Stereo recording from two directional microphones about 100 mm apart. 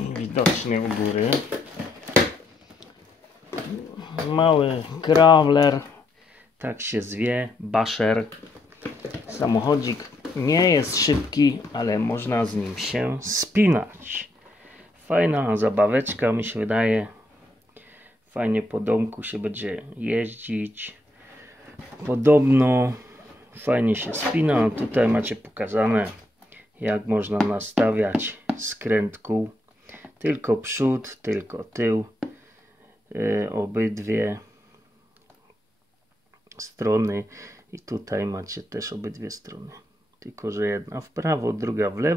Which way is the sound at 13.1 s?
30° right (ahead or behind).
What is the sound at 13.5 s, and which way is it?
Speech, 20° right (ahead or behind).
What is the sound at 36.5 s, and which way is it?
Speech, 30° right (ahead or behind).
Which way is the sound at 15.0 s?
15° right (ahead or behind).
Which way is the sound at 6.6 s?
25° right (ahead or behind).